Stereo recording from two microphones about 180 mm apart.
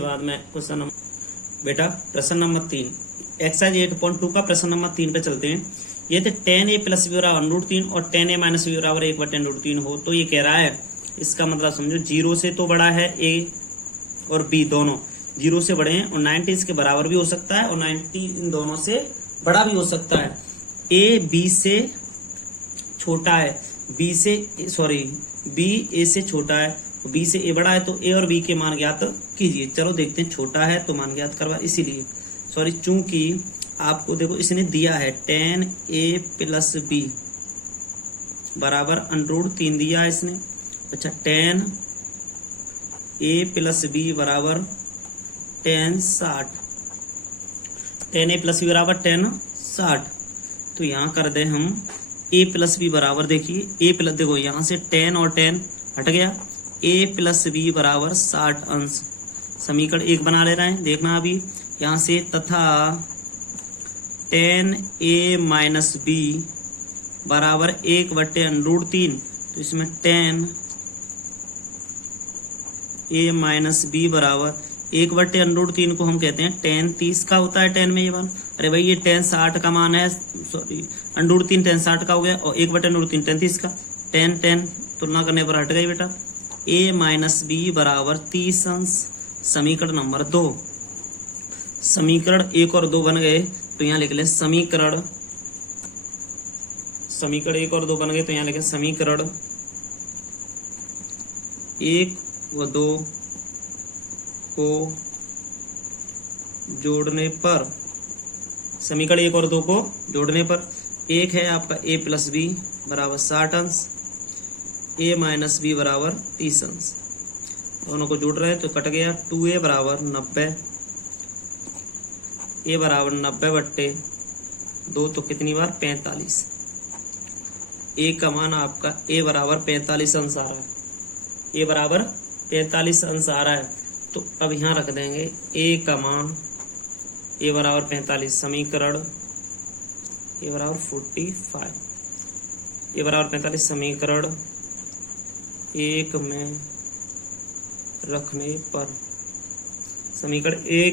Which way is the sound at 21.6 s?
60° left (ahead or behind).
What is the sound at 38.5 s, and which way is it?
Speech, 55° left (ahead or behind).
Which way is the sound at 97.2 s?
45° left (ahead or behind).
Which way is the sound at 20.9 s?
60° left (ahead or behind).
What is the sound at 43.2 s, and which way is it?
Speech, 55° left (ahead or behind).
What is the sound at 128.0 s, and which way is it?
Speech, 55° left (ahead or behind).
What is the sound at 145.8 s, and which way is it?
Speech, 50° left (ahead or behind).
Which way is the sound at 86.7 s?
65° left (ahead or behind).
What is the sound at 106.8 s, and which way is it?
Speech, 65° left (ahead or behind).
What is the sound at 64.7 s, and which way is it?
Speech, 65° left (ahead or behind).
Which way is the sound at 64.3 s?
65° left (ahead or behind).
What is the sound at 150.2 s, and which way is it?
Speech, 55° left (ahead or behind).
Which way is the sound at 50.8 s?
55° left (ahead or behind).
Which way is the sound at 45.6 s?
55° left (ahead or behind).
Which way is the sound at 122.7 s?
55° left (ahead or behind).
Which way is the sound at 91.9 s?
55° left (ahead or behind).